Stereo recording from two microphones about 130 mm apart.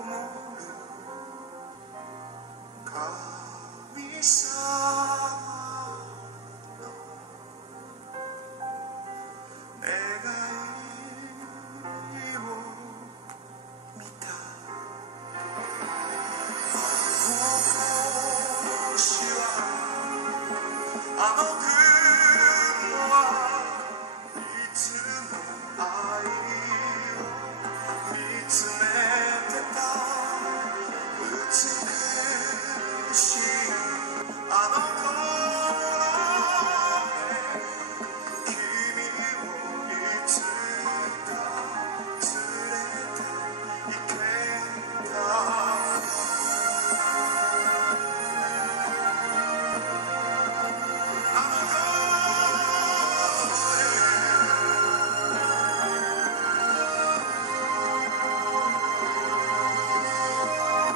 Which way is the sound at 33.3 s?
55° right (ahead or behind).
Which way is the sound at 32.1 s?
30° right (ahead or behind).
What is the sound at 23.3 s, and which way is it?
Music, 50° right (ahead or behind).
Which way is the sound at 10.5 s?
50° right (ahead or behind).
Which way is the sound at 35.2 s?
50° right (ahead or behind).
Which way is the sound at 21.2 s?
55° right (ahead or behind).